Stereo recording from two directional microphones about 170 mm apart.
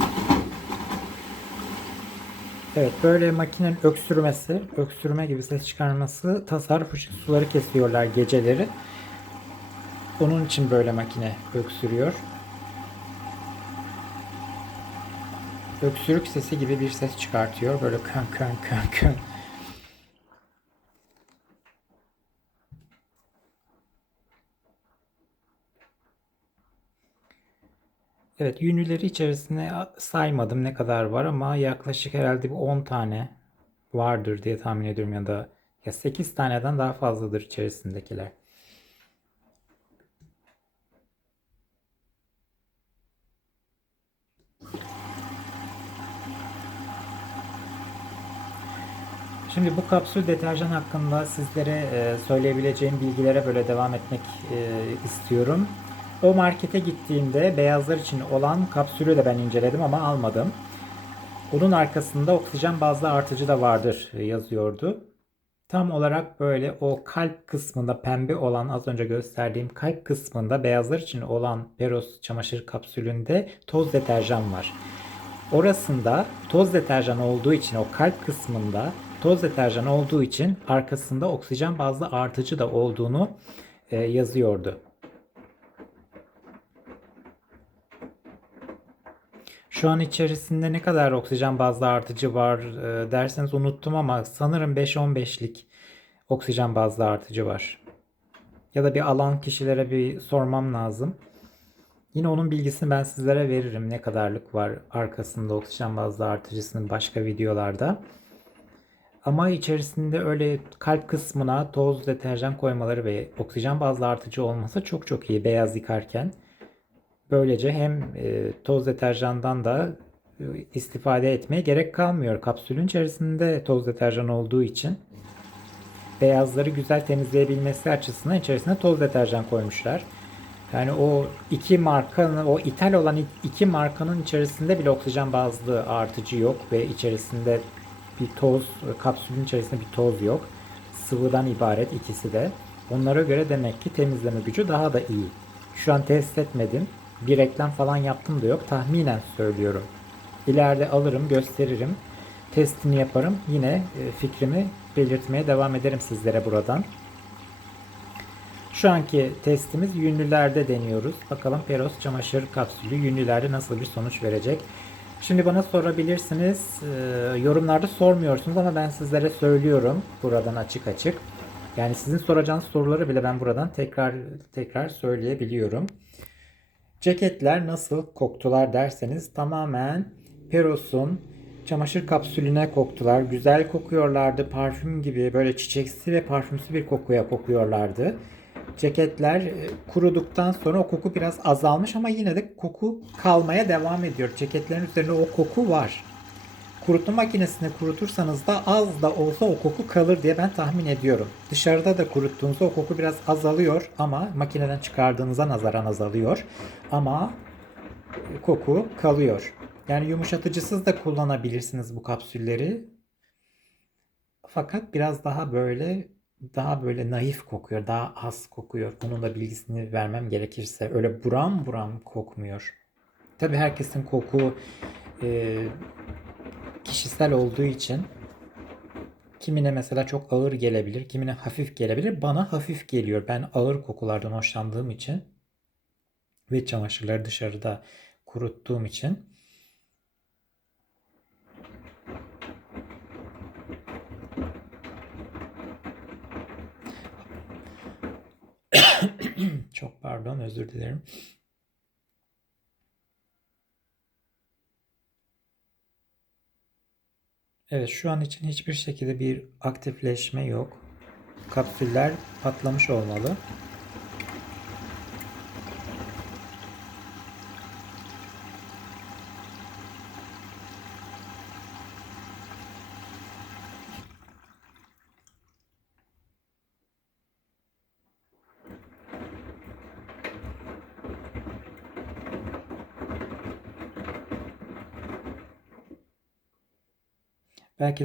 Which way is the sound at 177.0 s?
15° right (ahead or behind).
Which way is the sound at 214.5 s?
25° right (ahead or behind).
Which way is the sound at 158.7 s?
10° right (ahead or behind).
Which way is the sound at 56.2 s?
10° right (ahead or behind).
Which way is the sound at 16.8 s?
Centre (ahead or behind).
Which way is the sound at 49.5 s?
10° right (ahead or behind).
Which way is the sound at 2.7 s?
15° right (ahead or behind).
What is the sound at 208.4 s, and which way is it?
Speech, 15° right (ahead or behind).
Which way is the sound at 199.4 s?
20° right (ahead or behind).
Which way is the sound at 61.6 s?
10° right (ahead or behind).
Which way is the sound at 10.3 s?
Centre (ahead or behind).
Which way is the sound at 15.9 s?
Centre (ahead or behind).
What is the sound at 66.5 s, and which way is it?
Speech, 10° right (ahead or behind).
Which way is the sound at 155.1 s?
15° right (ahead or behind).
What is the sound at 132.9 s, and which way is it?
Speech, 10° right (ahead or behind).